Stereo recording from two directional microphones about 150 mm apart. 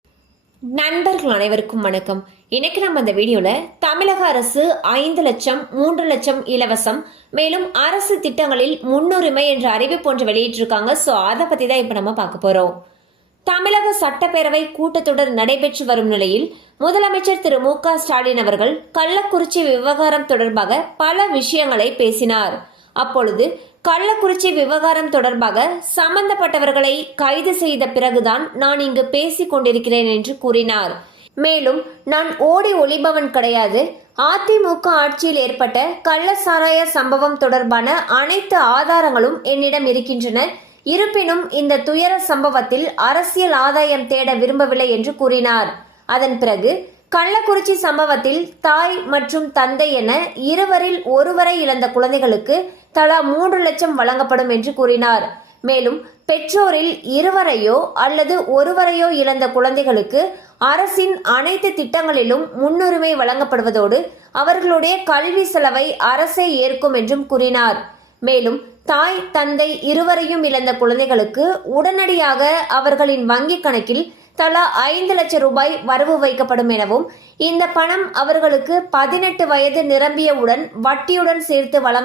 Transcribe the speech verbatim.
நண்பர்கள் அனைவருக்கும் வணக்கம். இன்னைக்கு நம்ம அந்த வீடியோல தமிழக அரசு ஐந்து லட்சம் மூன்று லட்சம் இலவசம், மேலும் அரசு திட்டங்களில் முன்னுரிமை என்ற அறிவிப்பு ஒன்று வெளியிட்டிருக்காங்க. ஸோ அதை பத்தி தான் இப்ப நம்ம பார்க்க போறோம். தமிழக சட்டப்பேரவை கூட்டத்தொடர் நடைபெற்று வரும் நிலையில் முதலமைச்சர் திரு மு க ஸ்டாலின் அவர்கள் கள்ளக்குறிச்சி விவகாரம் தொடர்பாக பல விஷயங்களை பேசினார். அப்பொழுது கள்ளக்குறிச்சி விவகாரம் தொடர்பாக சம்பந்தப்பட்டவர்களை கைது செய்த பிறகுதான் நான் இங்கு பேசிக் கொண்டிருக்கிறேன் என்று கூறினார். மேலும் நான் ஓடி ஒளிபவன் கிடையாது. அதிமுக ஆட்சியில் ஏற்பட்ட கள்ள சாராய சம்பவம் தொடர்பான அனைத்து ஆதாரங்களும் என்னிடம் இருக்கின்றன. இருப்பினும் இந்த துயர சம்பவத்தில் அரசியல் ஆதாயம் தேட விரும்பவில்லை என்று கூறினார். அதன் பிறகு கள்ளக்குறிச்சி சம்பவத்தில் தாய் மற்றும் தந்தை என இருவரில் ஒருவரை இழந்த குழந்தைகளுக்கு தலா மூன்று லட்சம் வழங்கப்படும் என்று கூறினார். மேலும் பெற்றோரில் இருவரையோ அல்லது ஒருவரையோ இழந்த குழந்தைகளுக்கு அரசின் அனைத்து திட்டங்களிலும் முன்னுரிமை வழங்கப்படுவதோடு அவர்களுடைய கல்வி செலவை அரசே ஏற்கும் என்றும் கூறினார். மேலும் தாய் தந்தை இருவரையும் இழந்த குழந்தைகளுக்கு உடனடியாக அவர்களின் வங்கி கணக்கில் தலா ஐந்து லட்சம் ரூபாய் வரவு வைக்கப்படும் எனவும் இந்த பணம் அவர்களுக்கு பதினெட்டு வயது நிரம்பியவுடன் வட்டியுடன் சேர்த்து வழங்க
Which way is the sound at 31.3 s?
20° right (ahead or behind).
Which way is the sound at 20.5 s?
35° right (ahead or behind).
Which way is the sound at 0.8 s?
45° right (ahead or behind).